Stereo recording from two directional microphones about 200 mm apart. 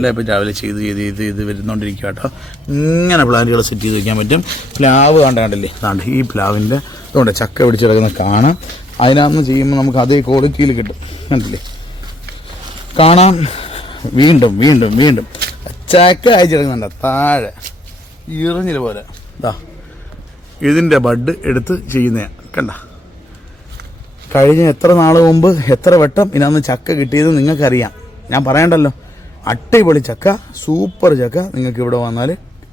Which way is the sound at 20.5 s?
Centre (ahead or behind).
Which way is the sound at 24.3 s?
15° left (ahead or behind).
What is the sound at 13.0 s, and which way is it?
A man's voice, 30° left (ahead or behind).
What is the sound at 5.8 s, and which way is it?
Speech, 10° left (ahead or behind).